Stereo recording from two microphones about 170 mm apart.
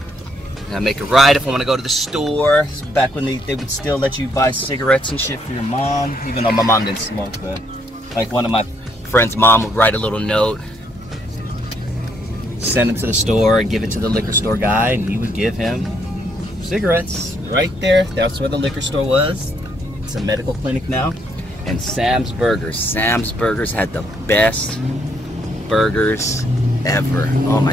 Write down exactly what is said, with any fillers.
And I make a right if I want to go to the store. This is back when they, they would still let you buy cigarettes and shit for your mom, even though my mom didn't smoke, but like one of my friend's mom would write a little note, send it to the store and give it to the liquor store guy, and he would give him cigarettes right there. That's where the liquor store was. It's a medical clinic now. And Sam's Burgers. Sam's Burgers had the best burgers ever. Oh my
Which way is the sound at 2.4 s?
10° left (ahead or behind).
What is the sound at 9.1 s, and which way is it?
Speech, 15° left (ahead or behind).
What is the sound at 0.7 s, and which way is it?
Speech, centre (ahead or behind).